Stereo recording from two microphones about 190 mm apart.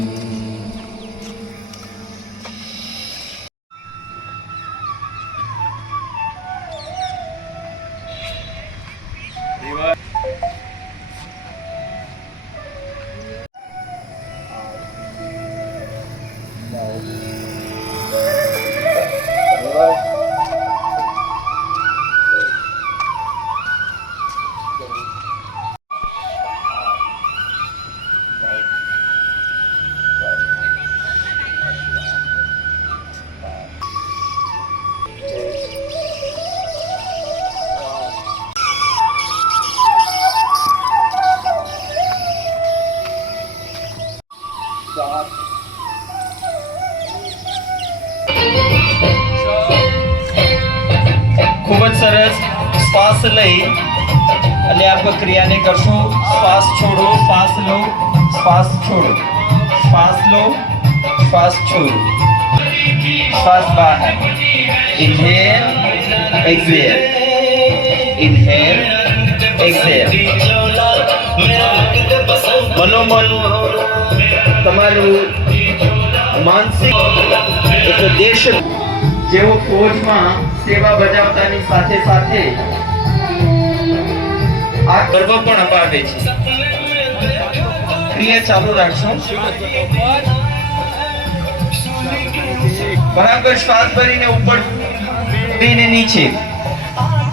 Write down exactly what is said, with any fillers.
ખૂબ જ સરસ. શ્વાસ લઈ અને આ પ્રક્રિયાને કરશો. શ્વાસ છોડો, શ્વાસ લો, શ્વાસ છોડો, શ્વાસ લો, શ્વાસ છોડો, શ્વાસ બહાર. Inhale, એક્સહેલ, inhale, એક્સહેલ. મનોમન તમારું માનસિક એક દેશ જેવો ફોજમાં સેવા બજાવતાની સાથે સાથે આ ગર્વ પણ અપાવે છે. ક્રિયા ચાલુ રાખશો. બરાબર શ્વાસ ભરીને ઉપર નીચે.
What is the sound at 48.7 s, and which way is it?
Music, 50° left (ahead or behind).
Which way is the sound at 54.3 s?
60° left (ahead or behind).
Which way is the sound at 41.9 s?
25° right (ahead or behind).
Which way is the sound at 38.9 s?
30° left (ahead or behind).